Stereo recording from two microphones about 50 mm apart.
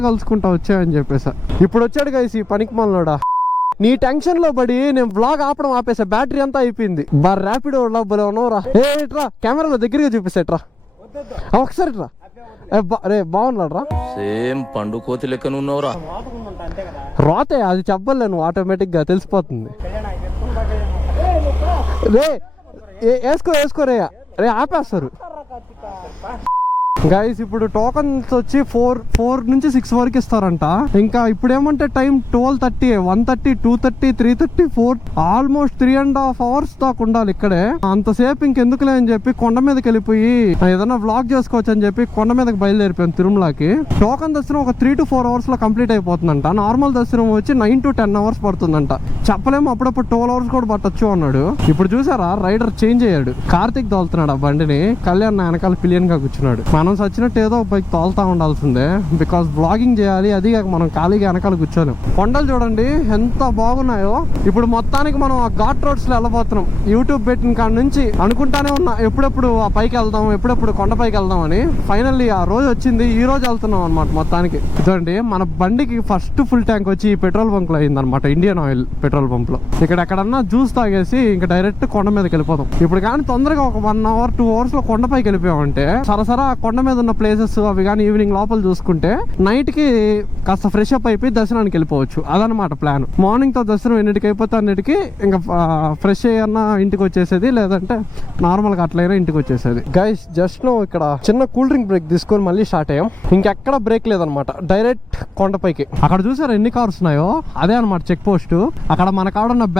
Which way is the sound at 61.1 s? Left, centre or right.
Centre.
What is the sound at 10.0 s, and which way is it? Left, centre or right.
Speech, centre.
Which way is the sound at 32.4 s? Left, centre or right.
Centre.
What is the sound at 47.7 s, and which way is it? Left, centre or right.
Speech, left.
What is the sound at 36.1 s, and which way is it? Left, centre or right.
Speech, centre.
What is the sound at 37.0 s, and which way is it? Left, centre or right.
Speech, centre.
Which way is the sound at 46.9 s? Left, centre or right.
Centre.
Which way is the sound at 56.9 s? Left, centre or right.
Centre.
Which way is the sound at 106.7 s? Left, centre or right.
Centre.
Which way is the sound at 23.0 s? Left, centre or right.
Centre.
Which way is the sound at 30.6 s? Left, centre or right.
Centre.